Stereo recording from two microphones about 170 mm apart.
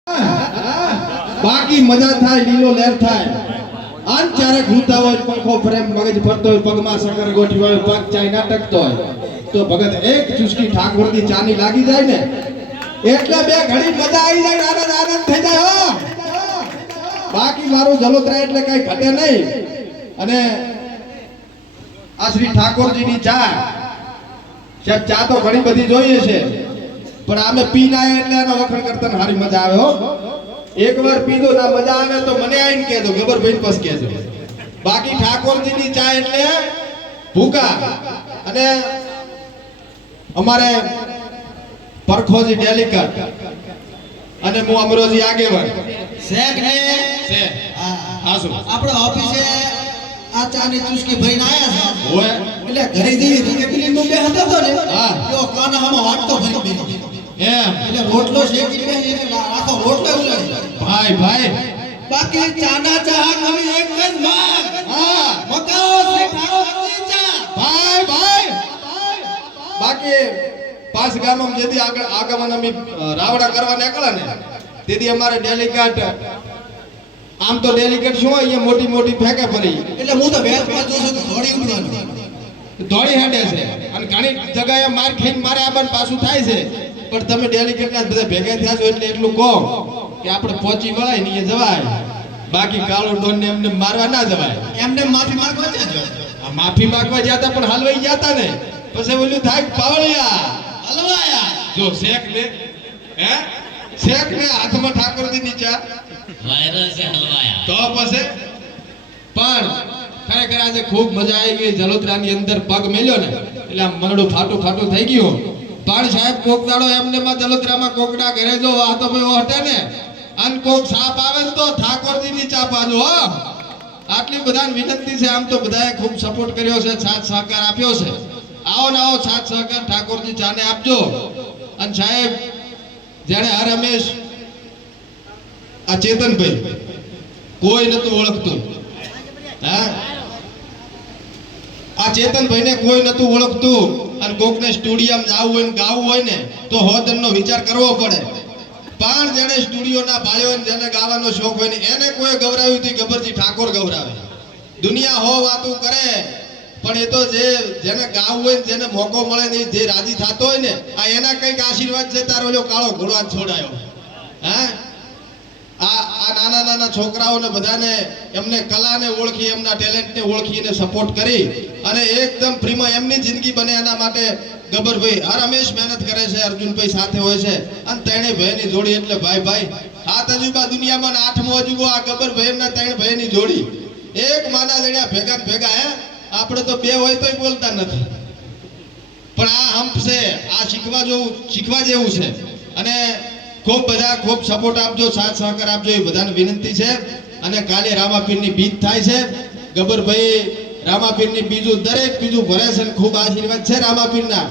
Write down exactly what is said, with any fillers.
બાકી મજા થાય, લીલો લહેર થાય. આન ચારે ઘૂંતા હોય, પંખો ફરેમ મગજ ફરતો હોય, પગમાં સકર ગોઠવી હોય, પગ ચાઈના ટકતો હોય, તો ભગત એક ચુસ્કી ઠાકોરથી ચાની લાગી જાય ને એટલે બે ઘડી મજા આવી જાય, આનંદ આનંદ થઈ જાય. હો બાકી મારું જલોત્રા એટલે કઈ ઘટે નહીં. અને આ શ્રી ઠાકોરજીની ચા, સાહેબ ચા તો ઘણી બધી જોઈએ છે, પણ આમે પીને આયા એટલે આનો વખણ કરતા હારી મજા આવે. હો એકવાર પીધો ના મજા આવે તો મને આઈને કહેજો, ગબરભાઈ પસ કહેજો. બાકી ઠાકોરજીની ચા એટલે ભૂકા. અને અમારે પરખોજી ડેલિકેટ અને હું અમરોજી આગેવાન શેખ ને છે. હાસુ આપણે ઓફિસે આ ચાની ચુસ્કી ભરીને આયા છે હોય એટલે ઘરે જઈ કેટલી નું બે હતો તો ને હા તો કાના હામો વાટતો ભરી બેઠો એમ એટલે રોટલો શેકી બે એટલે આખો રોટલો ઉલાડી ભાઈ ભાઈ. બાકી ચાના ચા કવી એક જ માંગ હા મકાઓ સે ઠાકોરજી ચા ભાઈ ભાઈ. બાકી પાસ ગામમાં જેથી આગળ આગમન અમે રાવડા કરવા નીકળ્યા ને તેથી અમારે ડેલિકેટ આમ તો ડેલિકેટ શું હોય અહીંયા મોટી મોટી ફેંકે ફરી એટલે હું તો વેલ પર જોશું તો દોડી ઉડવાનું દોડી હેડે છે. અને ઘણી જગ્યાએ માર ખાઈને મારે આબન પાછું થાય છે, પણ તમે ડેલિકેટ ના બધા ભેગા થયા છો એટલે એટલું કહો કે આપણે પહોંચી વળાય ને એ જવાય. બાકી કાળો ડોન ને એમને મારવા ના જવાય, એમને માફી માંગવા જજો. આ માફી માંગવા જતા પણ હલવાઈ જતા ને પછી બોલ્યું થાય પાવળિયા હલવાયા જો શેખ ને હે શેખ ને હાથમાં ઠાકોરજી નીચા વાયરલ છે હલવાયા તો પછી પણ ખરેખર આજે ખૂબ મજા આવી ગઈ. જલોત્રાની અંદર પગ મેલ્યો ને એટલે આમ મનડું ફાટું ફાટું થઈ ગયું. પણ સાહેબ કોક દાડો એમને માં જલોત્રામાં કોકડા ઘરે જો આ તો ભાઈ હટે ને અન કોક સાપ આવે તો ઠાકોરજી ની ચા પાજો. હો આટલી બધાને વિનંતી છે. આમ તો બધાએ ખૂબ સપોર્ટ કર્યો છે, સાથ સહકાર આપ્યો છે. આવો ને આવો સાથ સહકાર ઠાકોરજી ચાને આપજો. અને સાહેબ જેને હર હંમેશ આ ચેતનભાઈ કોઈ નતું ઓળખતું, હા આ ચેતનભાઈ ને કોઈ નતું ઓળખતું અને કોકને સ્ટુડિયોમાં જાવું હોય ને ગાવું હોય ને તો હોદનનો વિચાર કરવો પડે. પણ જેને સ્ટુડિયો ના ભાળ્યો ને જેને ગાવાનો શોખ હોય ને એને કોઈ ગૌરાવ્યું હતી ગબરજી ઠાકોર ગૌરાવે. દુનિયા હો વાતું કરે પણ એ તો જે જેને ગાવું હોય ને જેને મોકો મળે ને જે રાજી થતો હોય ને આ એના કઈક આશીર્વાદ છે. તારો જો કાળો ઘોડો છોડાયો હા આ આ નાના નાના છોકરાઓને બધાને એમને કલાને ઓળખી એમના ટેલેન્ટને ઓળખીને સપોર્ટ કરી અને એકદમ ફ્રીમાં એમની જિંદગી બને એના માટે ગબરભાઈ હર હંમેશ મહેનત કરે છે. અર્જુનભાઈ સાથે હોય છે અને ત્રણેય ભાઈની જોડી એટલે ભાઈ ભાઈ સાત અજુબા દુનિયામાં આઠમો અજુબો આ ગબરભાઈ એમના ત્રણ ભાઈની જોડી એક માના જણ્યા ભેગા ભેગા. હે આપણે તો બે હોય તોય બોલતા નથી, પણ આ હંપ છે, આ શીખવા જેવું શીખવા જેવું છે. અને ખૂબ બધા ખૂબ સપોર્ટ આપજો, સાથ સહકાર આપજો એ બધાને વિનંતી છે. અને કાલે રામાપીરની બીજ થાય છે. ગબરભાઈ રામાપીરની બીજું દરેક બીજું ભરે છે, ખૂબ આશીર્વાદ છે રામાપીરના.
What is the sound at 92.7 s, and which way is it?
A man's voice, 60° left (ahead or behind).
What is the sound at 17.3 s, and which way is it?
A man's voice, 70° left (ahead or behind).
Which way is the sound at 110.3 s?
55° left (ahead or behind).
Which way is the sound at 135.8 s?
60° left (ahead or behind).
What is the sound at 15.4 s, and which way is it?
Speech, 65° left (ahead or behind).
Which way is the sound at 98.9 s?
60° left (ahead or behind).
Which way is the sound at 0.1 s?
70° left (ahead or behind).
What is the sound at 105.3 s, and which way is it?
A man's voice, 55° left (ahead or behind).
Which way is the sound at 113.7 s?
60° left (ahead or behind).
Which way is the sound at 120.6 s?
60° left (ahead or behind).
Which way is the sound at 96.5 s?
60° left (ahead or behind).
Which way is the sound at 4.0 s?
70° left (ahead or behind).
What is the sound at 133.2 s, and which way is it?
A man's voice, 60° left (ahead or behind).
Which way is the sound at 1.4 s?
75° left (ahead or behind).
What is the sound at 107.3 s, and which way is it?
A man's voice, 55° left (ahead or behind).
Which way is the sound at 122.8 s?
60° left (ahead or behind).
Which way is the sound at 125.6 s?
60° left (ahead or behind).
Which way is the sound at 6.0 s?
70° left (ahead or behind).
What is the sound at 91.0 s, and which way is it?
A man's voice, 60° left (ahead or behind).